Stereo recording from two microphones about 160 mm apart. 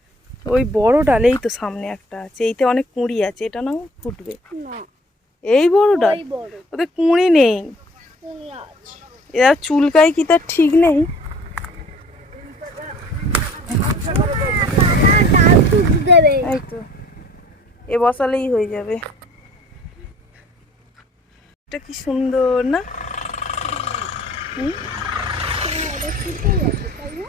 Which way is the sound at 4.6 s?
55° right (ahead or behind).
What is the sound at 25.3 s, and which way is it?
Vehicle, 35° right (ahead or behind).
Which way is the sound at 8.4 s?
35° right (ahead or behind).